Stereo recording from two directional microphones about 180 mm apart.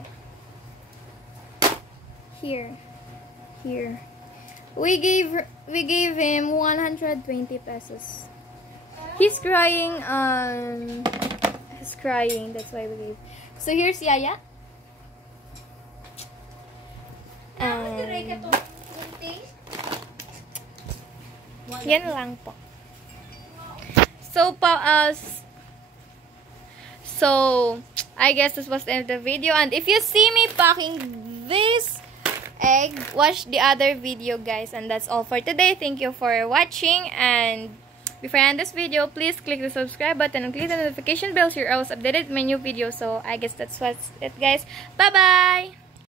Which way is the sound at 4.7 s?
45° left (ahead or behind).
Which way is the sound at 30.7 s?
25° right (ahead or behind).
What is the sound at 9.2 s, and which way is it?
A woman's voice, 10° left (ahead or behind).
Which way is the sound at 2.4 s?
30° left (ahead or behind).